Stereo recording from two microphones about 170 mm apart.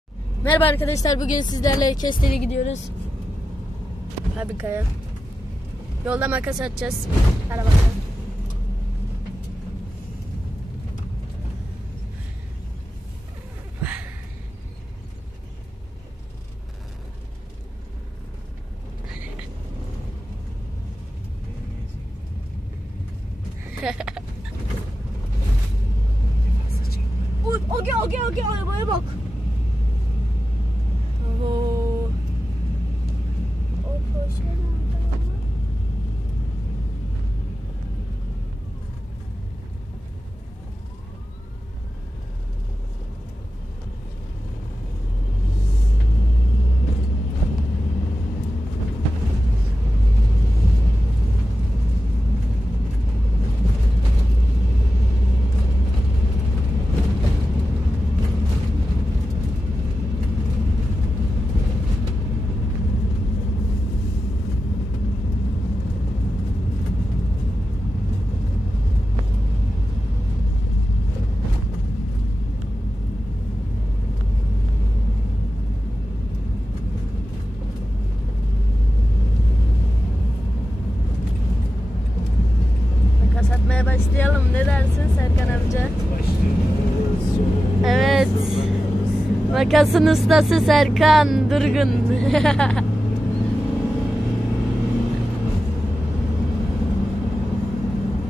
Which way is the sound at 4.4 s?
10° right (ahead or behind).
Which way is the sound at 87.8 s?
Centre (ahead or behind).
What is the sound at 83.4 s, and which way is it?
Vehicle, 5° left (ahead or behind).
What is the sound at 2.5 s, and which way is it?
A woman's voice, 40° left (ahead or behind).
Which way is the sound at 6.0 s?
10° right (ahead or behind).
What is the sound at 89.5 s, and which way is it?
Speech, centre (ahead or behind).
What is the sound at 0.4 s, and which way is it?
Speech, 10° left (ahead or behind).